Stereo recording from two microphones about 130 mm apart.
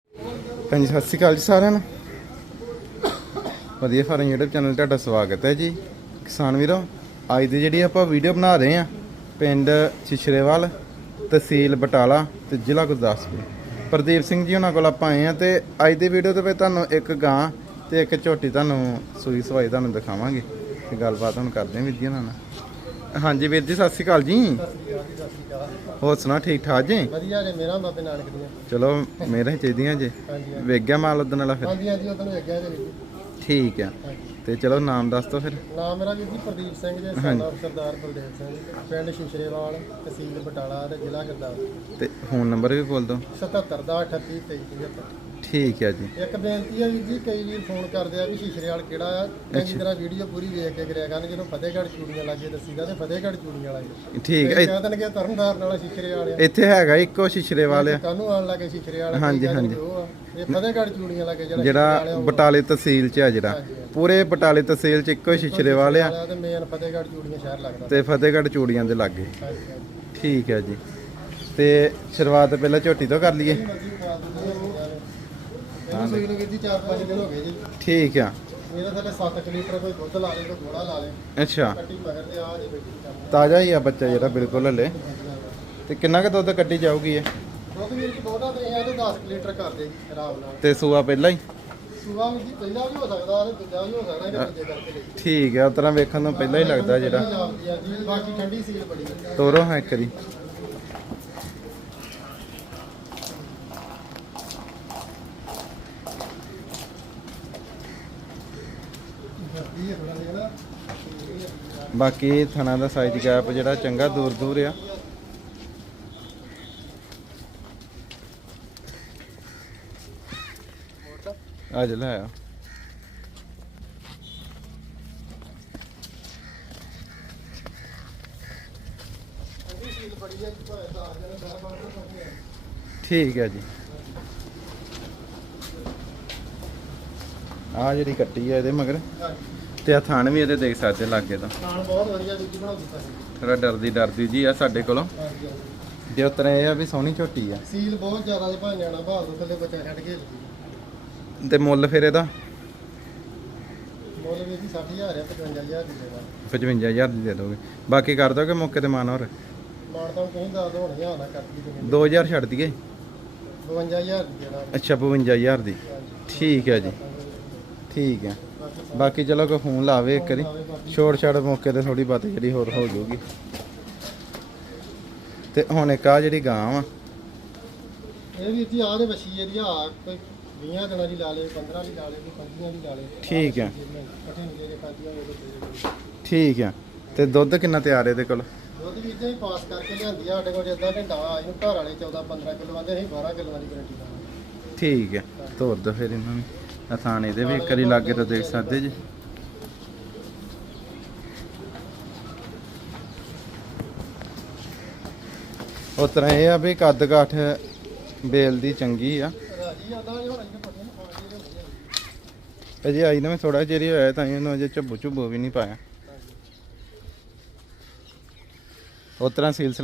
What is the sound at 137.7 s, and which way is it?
Speech, 10° right (ahead or behind).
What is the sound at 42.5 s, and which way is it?
A man's voice, 15° right (ahead or behind).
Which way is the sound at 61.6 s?
15° right (ahead or behind).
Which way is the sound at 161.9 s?
10° right (ahead or behind).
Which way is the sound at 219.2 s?
20° right (ahead or behind).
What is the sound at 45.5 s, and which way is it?
Speech, 20° right (ahead or behind).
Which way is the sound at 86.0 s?
15° right (ahead or behind).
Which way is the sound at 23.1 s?
15° right (ahead or behind).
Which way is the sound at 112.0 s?
15° right (ahead or behind).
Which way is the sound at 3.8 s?
25° right (ahead or behind).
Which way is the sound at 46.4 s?
15° right (ahead or behind).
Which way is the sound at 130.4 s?
20° right (ahead or behind).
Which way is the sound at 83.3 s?
25° right (ahead or behind).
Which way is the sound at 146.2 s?
20° right (ahead or behind).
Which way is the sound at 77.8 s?
20° right (ahead or behind).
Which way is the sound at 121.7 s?
15° right (ahead or behind).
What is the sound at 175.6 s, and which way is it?
A man's voice, 25° right (ahead or behind).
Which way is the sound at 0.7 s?
25° right (ahead or behind).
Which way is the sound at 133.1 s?
15° right (ahead or behind).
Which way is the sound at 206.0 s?
15° right (ahead or behind).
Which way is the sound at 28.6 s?
15° right (ahead or behind).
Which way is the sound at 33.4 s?
20° right (ahead or behind).